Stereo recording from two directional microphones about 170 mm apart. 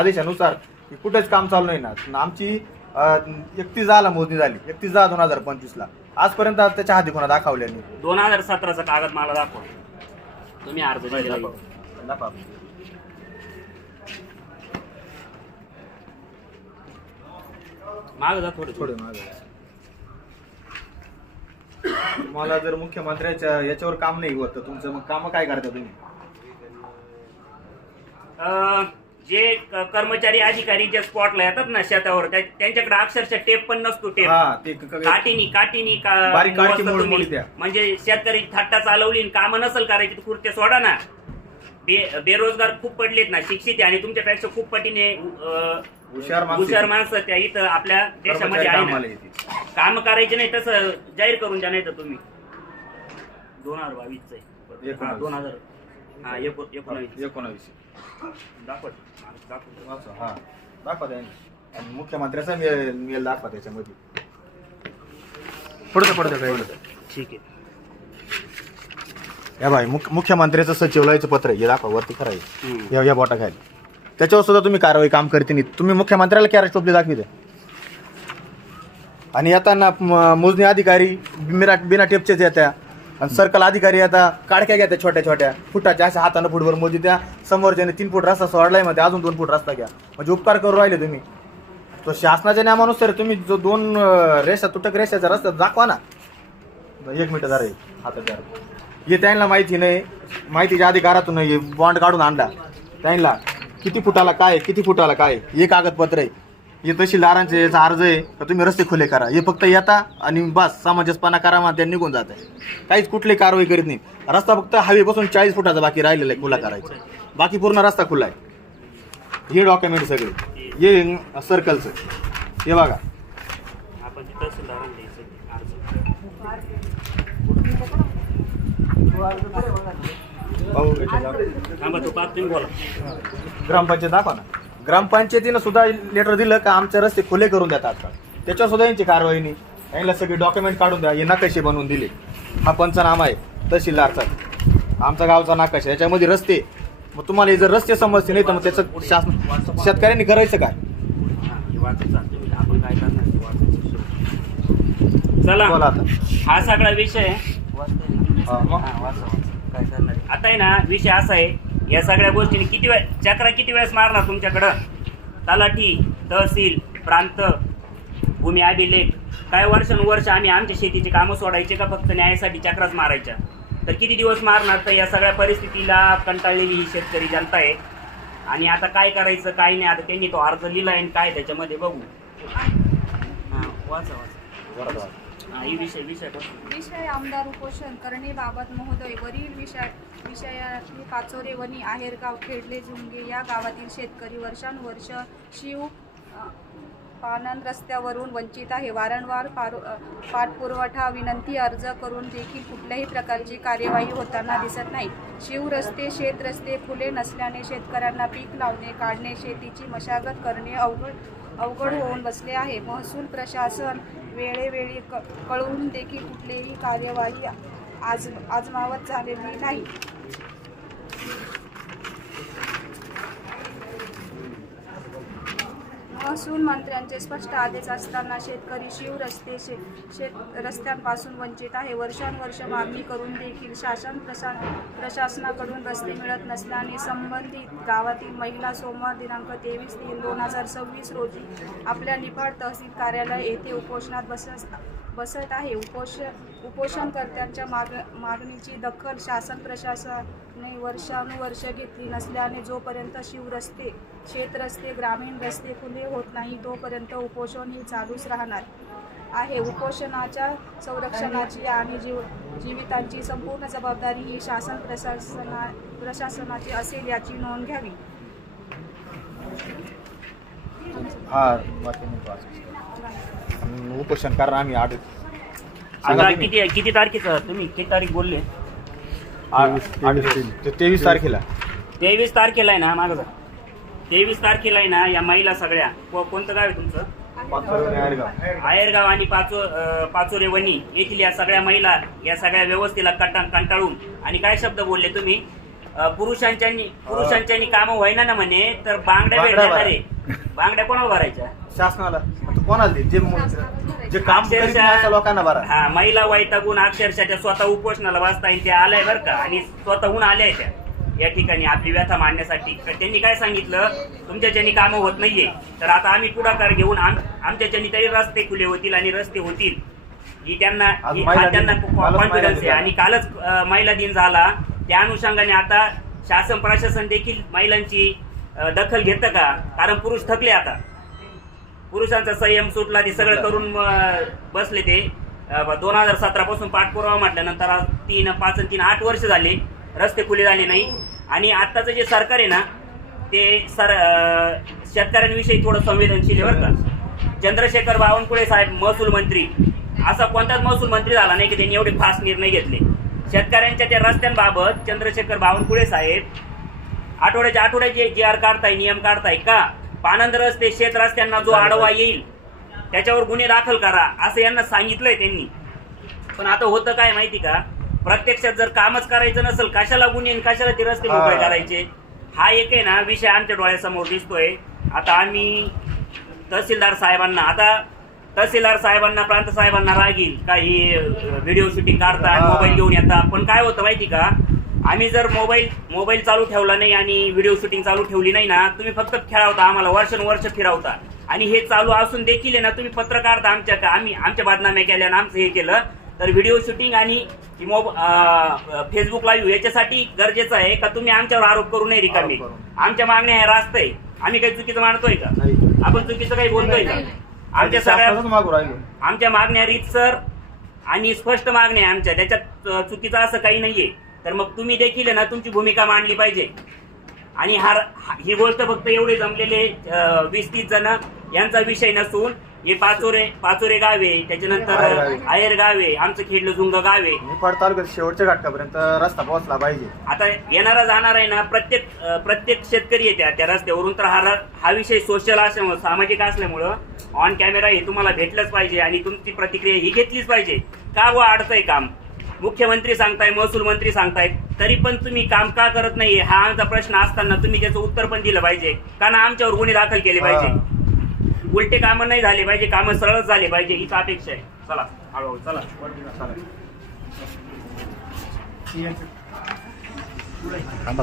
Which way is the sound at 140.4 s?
30° left (ahead or behind).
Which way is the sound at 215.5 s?
10° left (ahead or behind).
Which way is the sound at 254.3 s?
20° left (ahead or behind).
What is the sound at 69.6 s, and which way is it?
Speech, 20° left (ahead or behind).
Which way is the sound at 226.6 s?
25° left (ahead or behind).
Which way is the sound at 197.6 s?
10° left (ahead or behind).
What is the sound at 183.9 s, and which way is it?
A man's voice, 25° left (ahead or behind).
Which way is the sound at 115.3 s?
30° left (ahead or behind).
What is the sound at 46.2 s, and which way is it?
A man's voice, 10° left (ahead or behind).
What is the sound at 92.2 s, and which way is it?
Speech, 20° left (ahead or behind).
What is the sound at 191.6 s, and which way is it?
A woman's voice, 10° left (ahead or behind).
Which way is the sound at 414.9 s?
15° left (ahead or behind).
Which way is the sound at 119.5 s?
35° left (ahead or behind).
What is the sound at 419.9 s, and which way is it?
A man's voice, 20° left (ahead or behind).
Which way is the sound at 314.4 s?
15° left (ahead or behind).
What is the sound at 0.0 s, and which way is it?
A man's voice, 15° left (ahead or behind).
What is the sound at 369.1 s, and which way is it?
A man's voice, 15° left (ahead or behind).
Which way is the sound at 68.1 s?
90° right.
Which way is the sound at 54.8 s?
10° left (ahead or behind).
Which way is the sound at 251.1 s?
25° left (ahead or behind).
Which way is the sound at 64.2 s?
90° right.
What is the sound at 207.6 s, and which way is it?
Speech, 10° left (ahead or behind).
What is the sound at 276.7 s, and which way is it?
A man's voice, 10° left (ahead or behind).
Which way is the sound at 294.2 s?
15° left (ahead or behind).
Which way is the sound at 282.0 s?
25° left (ahead or behind).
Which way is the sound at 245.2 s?
20° left (ahead or behind).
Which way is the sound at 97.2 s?
20° left (ahead or behind).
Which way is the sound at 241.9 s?
20° left (ahead or behind).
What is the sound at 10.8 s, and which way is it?
A man's voice, 25° left (ahead or behind).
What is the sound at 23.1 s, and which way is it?
Speech, 15° left (ahead or behind).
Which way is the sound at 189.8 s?
10° left (ahead or behind).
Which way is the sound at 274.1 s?
5° left (ahead or behind).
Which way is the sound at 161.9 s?
15° left (ahead or behind).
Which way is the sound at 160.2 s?
20° left (ahead or behind).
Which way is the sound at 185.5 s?
20° left (ahead or behind).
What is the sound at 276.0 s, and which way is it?
Speech, 5° left (ahead or behind).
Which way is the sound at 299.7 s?
15° left (ahead or behind).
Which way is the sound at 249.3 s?
20° left (ahead or behind).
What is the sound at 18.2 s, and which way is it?
A man's voice, 25° left (ahead or behind).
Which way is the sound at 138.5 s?
25° left (ahead or behind).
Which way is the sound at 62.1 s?
10° left (ahead or behind).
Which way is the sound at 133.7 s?
20° left (ahead or behind).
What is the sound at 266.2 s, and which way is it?
A woman's voice, 20° left (ahead or behind).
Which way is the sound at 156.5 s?
40° left (ahead or behind).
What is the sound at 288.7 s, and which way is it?
A man's voice, 20° left (ahead or behind).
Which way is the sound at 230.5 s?
15° left (ahead or behind).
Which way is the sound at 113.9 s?
35° left (ahead or behind).